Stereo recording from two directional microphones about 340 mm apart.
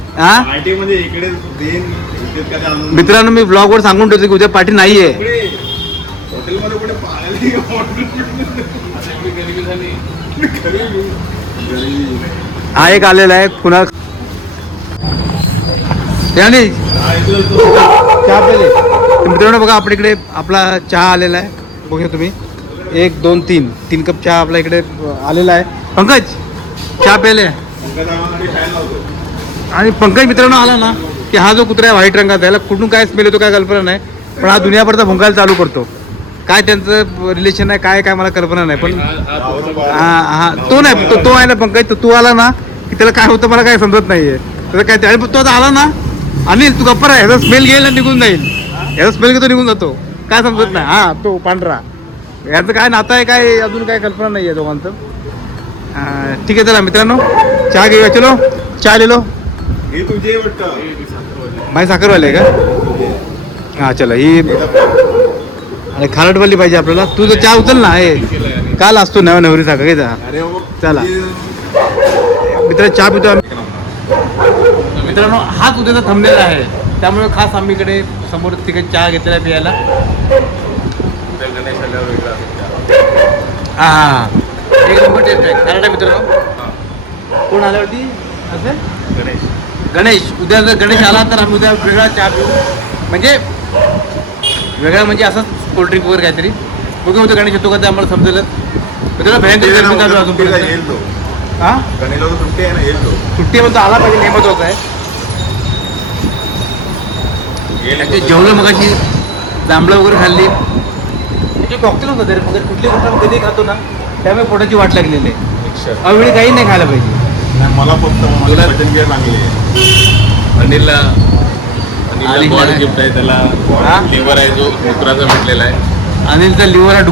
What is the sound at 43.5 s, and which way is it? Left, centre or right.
Speech, centre.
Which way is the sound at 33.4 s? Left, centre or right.
Centre.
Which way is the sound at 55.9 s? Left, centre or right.
Centre.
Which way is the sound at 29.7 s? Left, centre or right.
Centre.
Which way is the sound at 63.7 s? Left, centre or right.
Centre.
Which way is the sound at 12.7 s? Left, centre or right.
Centre.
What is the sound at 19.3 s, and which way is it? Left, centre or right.
A man's voice, centre.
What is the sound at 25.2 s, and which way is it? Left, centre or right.
A man's voice, centre.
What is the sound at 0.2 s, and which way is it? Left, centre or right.
A man's voice, centre.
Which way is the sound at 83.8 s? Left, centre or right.
Centre.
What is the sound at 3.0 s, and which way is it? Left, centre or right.
A man's voice, centre.